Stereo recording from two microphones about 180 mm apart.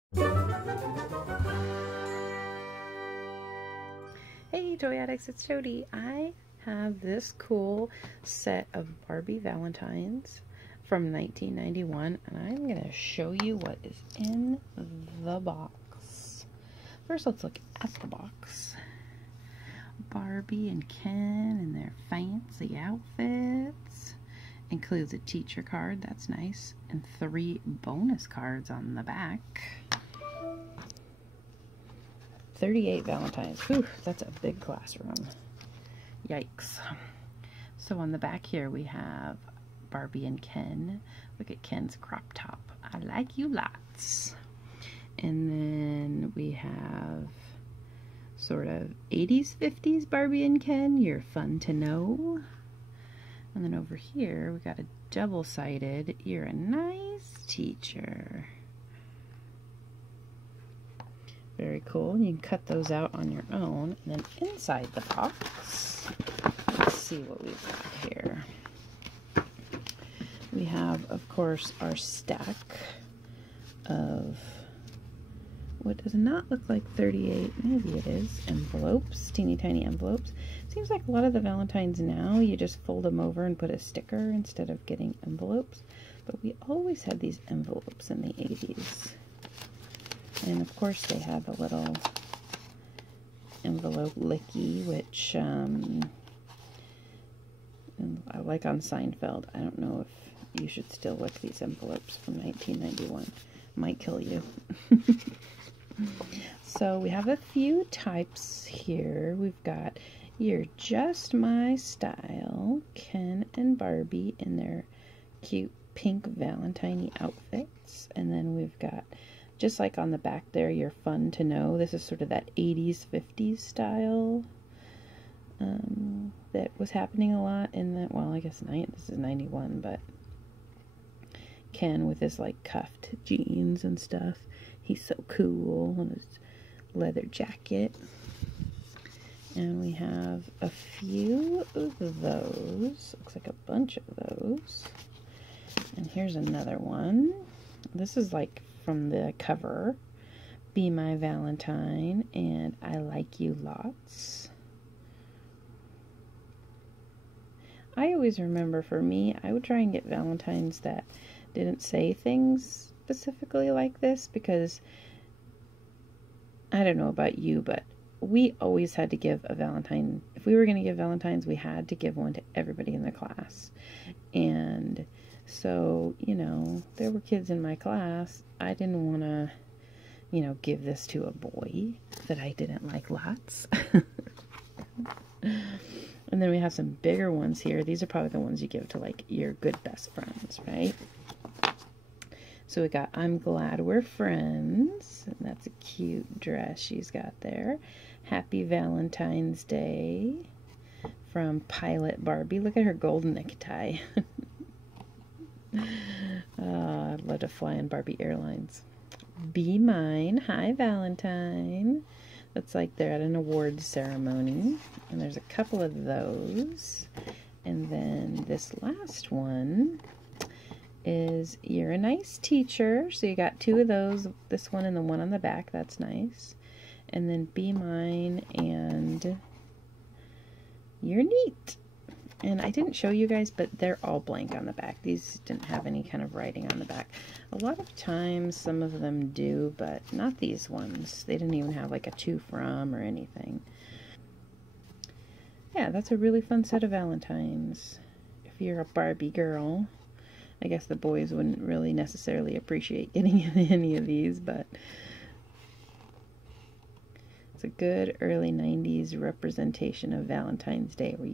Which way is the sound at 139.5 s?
5° right (ahead or behind).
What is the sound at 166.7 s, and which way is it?
Speech, 5° right (ahead or behind).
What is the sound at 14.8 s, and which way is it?
Speech, 5° right (ahead or behind).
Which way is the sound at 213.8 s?
5° right (ahead or behind).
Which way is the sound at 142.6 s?
10° right (ahead or behind).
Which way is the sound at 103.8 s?
5° right (ahead or behind).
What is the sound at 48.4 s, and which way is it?
Speech, 5° right (ahead or behind).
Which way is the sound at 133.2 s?
20° right (ahead or behind).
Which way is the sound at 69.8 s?
5° right (ahead or behind).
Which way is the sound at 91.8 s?
Centre (ahead or behind).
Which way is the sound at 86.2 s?
10° right (ahead or behind).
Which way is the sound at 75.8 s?
10° right (ahead or behind).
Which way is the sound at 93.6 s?
10° right (ahead or behind).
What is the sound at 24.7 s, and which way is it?
Speech, centre (ahead or behind).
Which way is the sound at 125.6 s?
5° right (ahead or behind).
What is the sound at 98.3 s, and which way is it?
Speech, 5° right (ahead or behind).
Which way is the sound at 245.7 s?
5° right (ahead or behind).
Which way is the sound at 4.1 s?
10° right (ahead or behind).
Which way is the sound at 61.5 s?
5° right (ahead or behind).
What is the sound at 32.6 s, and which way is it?
Speech, 5° right (ahead or behind).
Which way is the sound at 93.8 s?
5° left (ahead or behind).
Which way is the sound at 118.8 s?
5° right (ahead or behind).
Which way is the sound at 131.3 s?
5° right (ahead or behind).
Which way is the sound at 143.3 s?
5° right (ahead or behind).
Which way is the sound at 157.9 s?
5° right (ahead or behind).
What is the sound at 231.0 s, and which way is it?
Speech, 5° right (ahead or behind).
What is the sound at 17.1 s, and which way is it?
Speech, 5° right (ahead or behind).